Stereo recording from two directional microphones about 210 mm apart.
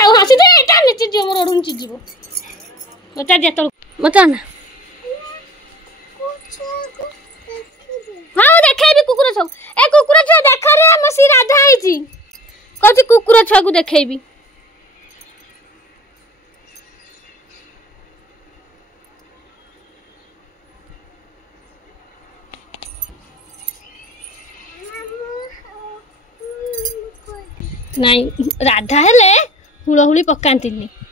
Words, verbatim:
ଆଉ ହାସି ଦେ ଏଟା ନିଚି ଯିବ ମୋର ଓଢୁ ନିଚି ଯିବ ମତେ ଯେ ତଳ ମତେ ନା हां देखेबी कुकुर छ ए कुकुर छ देख रे हम सी राधा आइची कहती कुकुर छ को देखेबी नहीं राधा हेले हुलहुली पकांतिनी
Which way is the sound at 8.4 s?
5° left (ahead or behind).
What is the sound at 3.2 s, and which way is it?
A woman's voice, 5° left (ahead or behind).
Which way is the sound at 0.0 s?
20° left (ahead or behind).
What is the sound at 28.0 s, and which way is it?
Speech, 25° left (ahead or behind).